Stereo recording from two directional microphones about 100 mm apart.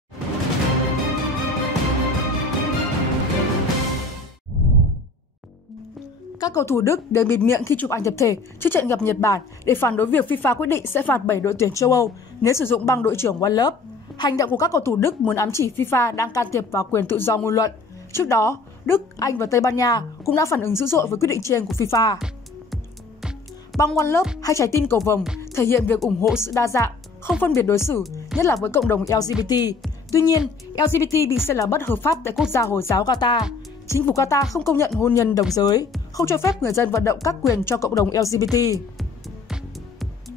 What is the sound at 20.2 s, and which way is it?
Speech, 30° left (ahead or behind).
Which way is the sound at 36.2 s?
30° left (ahead or behind).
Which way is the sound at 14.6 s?
30° left (ahead or behind).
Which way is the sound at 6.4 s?
30° left (ahead or behind).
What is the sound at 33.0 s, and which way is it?
Speech, 45° left (ahead or behind).